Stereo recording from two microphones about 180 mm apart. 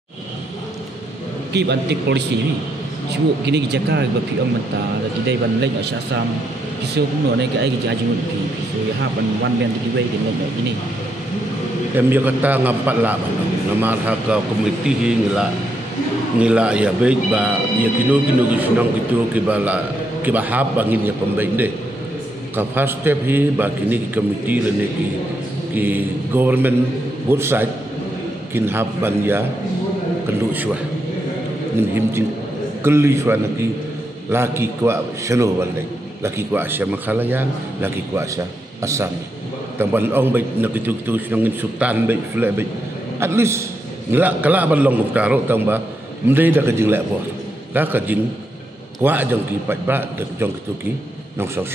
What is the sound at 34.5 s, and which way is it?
A man's voice, 15° right (ahead or behind).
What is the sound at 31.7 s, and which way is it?
A man's voice, 15° right (ahead or behind).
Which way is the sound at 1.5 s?
70° right (ahead or behind).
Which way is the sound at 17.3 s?
5° right (ahead or behind).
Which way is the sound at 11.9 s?
10° right (ahead or behind).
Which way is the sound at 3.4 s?
70° right (ahead or behind).